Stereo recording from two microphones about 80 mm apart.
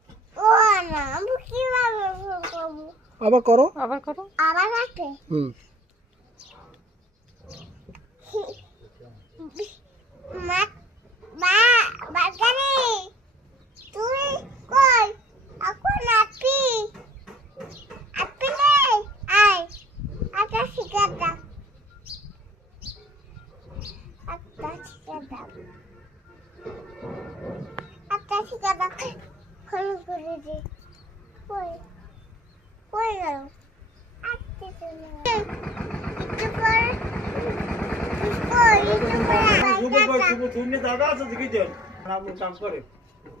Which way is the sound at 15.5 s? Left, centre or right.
Right.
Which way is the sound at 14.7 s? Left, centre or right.
Right.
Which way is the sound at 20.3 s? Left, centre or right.
Centre.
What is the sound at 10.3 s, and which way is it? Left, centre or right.
A child's voice, right.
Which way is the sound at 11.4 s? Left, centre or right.
Centre.